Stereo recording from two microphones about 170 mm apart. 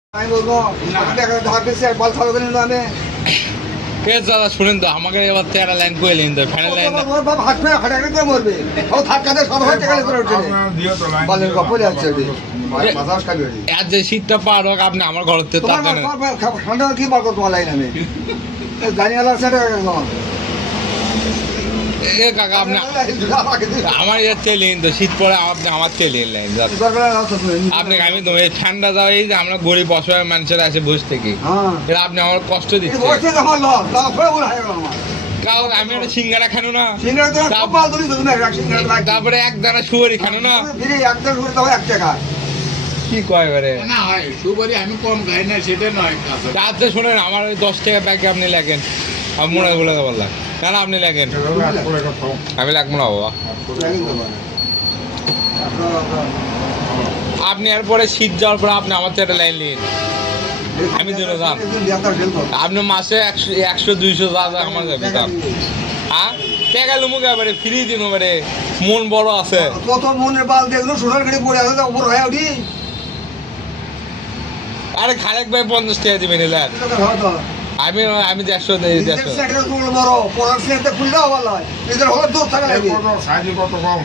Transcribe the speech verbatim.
আমি বলবো ধার দিচ্ছি বল ছড়া করে নিল আমি কে দাদা শুনেন তো আমাকে এবার তেরা লাইন কইলে নিন তো ফাইনাল লাইন বাবা হাত পে হাড়া করে মরবে ও থাক কাছে সব হয়ে গেল করে উঠে দিও তো লাইন বলের গপলে আছে এটি বাজার খাবে আজ যে শীতটা পার হোক আপনি আমার ঘরতে তো জানেন ঠান্ডা কি বল করতে লাইন আমি জানিয়ালা সেটা এ কাকা আপনি আমার এর তেলিন তো শীত পরে আপনি আমার তেলিন লাইন আপনি আমি তো এই ঠান্ডা যাও এই যে আমরা গরিব অসহায় মানুষেরা আছে বসে থেকে এটা আপনি আমার কষ্ট দিচ্ছেন কারণ আমি একটা সিঙ্গারা খানো না তারপরে এক দানা সুপারি খানো না কি কয় এবারে না হয় সুপারি আমি কম খাই না সেটা নয় তাতে শোনেন আমার ওই দশ টাকা প্যাকে আপনি লাগেন আমি মনে বলে বললাম কেন আপনি লাগেন আমি লাগবো না বাবা আপনি এরপরে শীত যাওয়ার পরে আপনি আমার একটা লাইন নিন আমি জন্য দাম আপনি মাসে একশো একশো দুইশো যা আমার যাবে দাম হ্যাঁ টাকা লুমুক এবারে ফ্রি দিন এবারে মন বড় আছে কত মনের বাল দেখলো সোনার গাড়ি পড়ে আছে উপর হয়ে উঠি আরে খালেক ভাই পঞ্চাশ টাকা দিবেন এলার আমি আমি দেড়শো দেড়শো বড় পড়াশোনাতে খুললেও ভালো হয় এদের হলে দূর থাকা লাগে সাইজ কত কম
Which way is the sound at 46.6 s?
50° right (ahead or behind).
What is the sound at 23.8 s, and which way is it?
A man's voice, 60° right (ahead or behind).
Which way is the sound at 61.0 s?
30° right (ahead or behind).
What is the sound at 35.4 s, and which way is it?
A man's voice, 55° right (ahead or behind).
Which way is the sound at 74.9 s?
35° right (ahead or behind).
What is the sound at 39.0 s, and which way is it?
A man's voice, 60° right (ahead or behind).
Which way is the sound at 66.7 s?
30° right (ahead or behind).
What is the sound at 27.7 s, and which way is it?
A man's voice, 55° right (ahead or behind).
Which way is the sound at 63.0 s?
30° right (ahead or behind).